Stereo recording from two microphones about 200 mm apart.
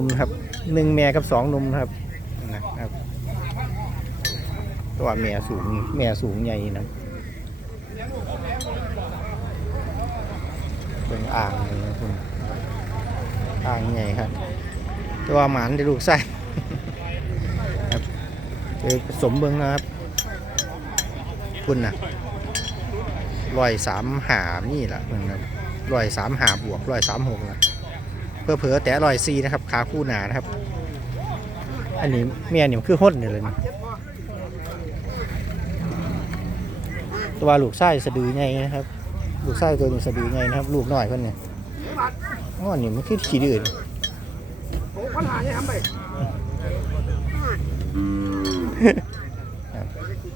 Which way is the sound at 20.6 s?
40° right (ahead or behind).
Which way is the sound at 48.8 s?
5° left (ahead or behind).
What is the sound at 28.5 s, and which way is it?
Speech, 5° right (ahead or behind).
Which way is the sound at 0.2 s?
15° left (ahead or behind).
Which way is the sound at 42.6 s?
15° left (ahead or behind).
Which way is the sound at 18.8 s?
15° left (ahead or behind).